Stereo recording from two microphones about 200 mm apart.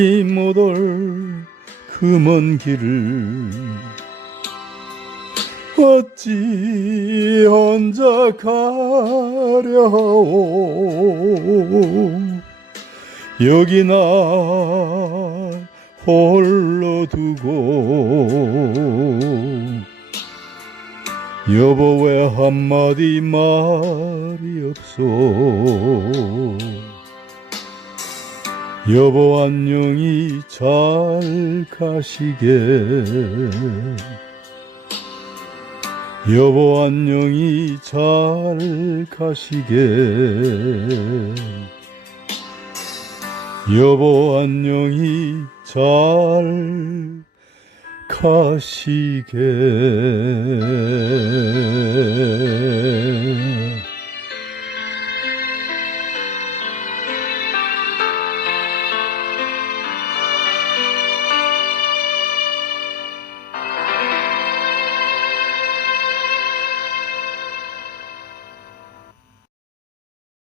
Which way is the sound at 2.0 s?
50° right (ahead or behind).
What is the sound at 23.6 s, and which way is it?
Music, 35° right (ahead or behind).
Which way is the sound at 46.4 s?
50° right (ahead or behind).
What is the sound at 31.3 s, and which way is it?
Mantra, 55° right (ahead or behind).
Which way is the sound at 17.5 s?
55° right (ahead or behind).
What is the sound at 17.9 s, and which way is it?
Music, 55° right (ahead or behind).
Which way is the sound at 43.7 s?
35° right (ahead or behind).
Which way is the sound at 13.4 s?
35° right (ahead or behind).